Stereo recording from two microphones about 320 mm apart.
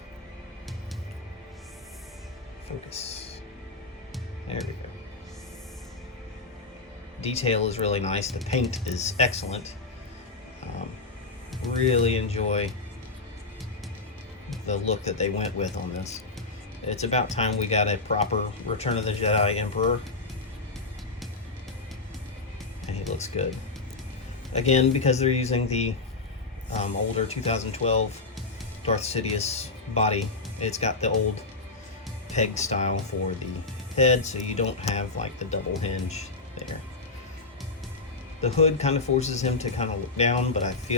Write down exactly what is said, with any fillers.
Focus. There we go. Detail is really nice. The paint is excellent. Um, really enjoy the look that they went with on this. It's about time we got a proper Return of the Jedi Emperor. And he looks good. Again, because they're using the um, older two thousand twelve Darth Sidious body, it's got the old peg style for the head, so you don't have like the double hinge there. The hood kind of forces him to kind of look down, but I feel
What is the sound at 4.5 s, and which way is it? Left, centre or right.
Speech, centre.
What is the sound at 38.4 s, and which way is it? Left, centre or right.
A man's voice, centre.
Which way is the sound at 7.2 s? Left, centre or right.
Centre.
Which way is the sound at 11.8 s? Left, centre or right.
Centre.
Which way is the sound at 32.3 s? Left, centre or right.
Left.